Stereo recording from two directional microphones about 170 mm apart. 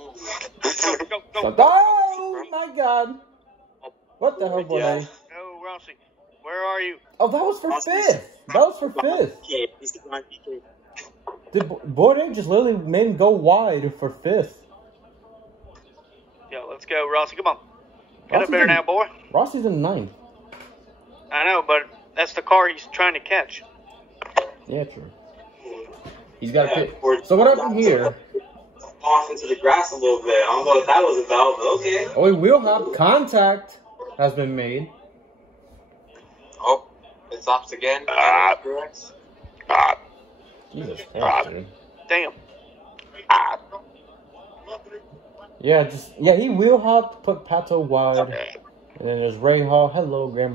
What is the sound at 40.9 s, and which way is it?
A man's voice, 5° right (ahead or behind).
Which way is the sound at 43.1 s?
Centre (ahead or behind).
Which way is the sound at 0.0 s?
Centre (ahead or behind).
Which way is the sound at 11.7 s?
30° right (ahead or behind).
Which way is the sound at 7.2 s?
25° right (ahead or behind).